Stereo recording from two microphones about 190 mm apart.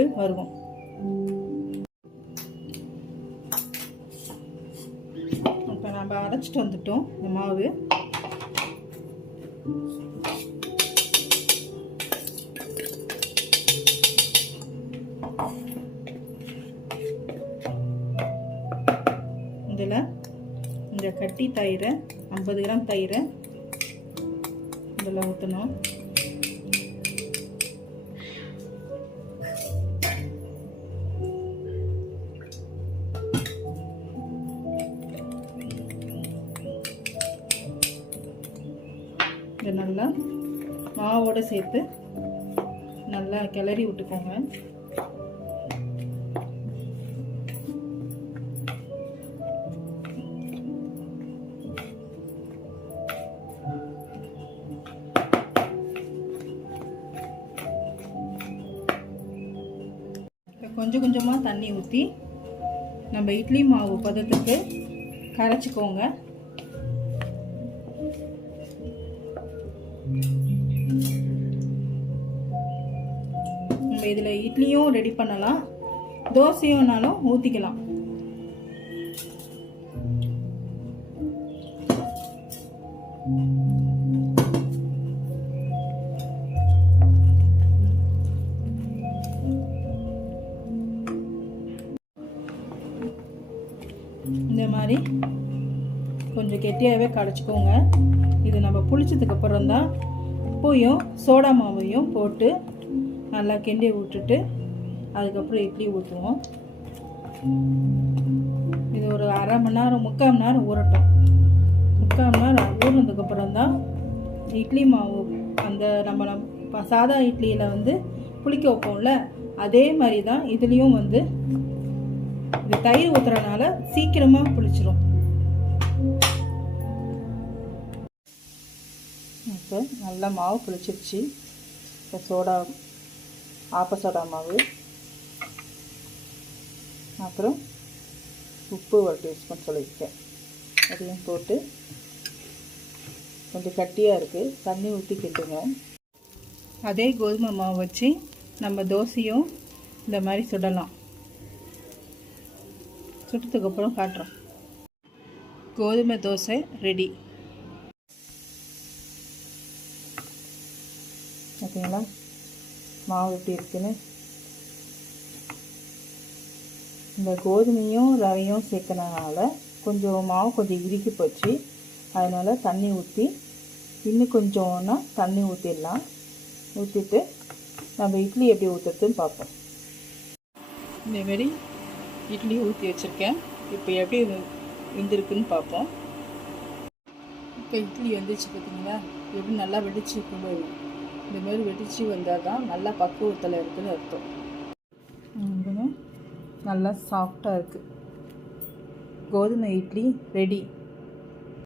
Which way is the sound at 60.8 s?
45° left (ahead or behind).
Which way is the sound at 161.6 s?
10° left (ahead or behind).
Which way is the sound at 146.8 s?
5° right (ahead or behind).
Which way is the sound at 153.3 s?
5° right (ahead or behind).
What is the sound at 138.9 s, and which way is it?
Speech, centre (ahead or behind).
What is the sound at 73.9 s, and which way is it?
A woman's voice, 45° left (ahead or behind).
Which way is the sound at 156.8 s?
Centre (ahead or behind).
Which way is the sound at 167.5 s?
15° left (ahead or behind).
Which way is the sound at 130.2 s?
Centre (ahead or behind).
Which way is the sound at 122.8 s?
35° left (ahead or behind).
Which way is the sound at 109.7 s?
35° left (ahead or behind).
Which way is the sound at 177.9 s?
15° left (ahead or behind).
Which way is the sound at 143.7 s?
Centre (ahead or behind).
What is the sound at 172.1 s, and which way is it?
Speech, 15° left (ahead or behind).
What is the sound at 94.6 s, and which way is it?
A woman's voice, 40° left (ahead or behind).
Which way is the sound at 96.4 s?
40° left (ahead or behind).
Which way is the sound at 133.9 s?
Centre (ahead or behind).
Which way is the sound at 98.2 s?
40° left (ahead or behind).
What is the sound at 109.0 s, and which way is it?
Music, 40° left (ahead or behind).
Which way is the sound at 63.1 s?
50° left (ahead or behind).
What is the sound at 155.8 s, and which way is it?
Speech, centre (ahead or behind).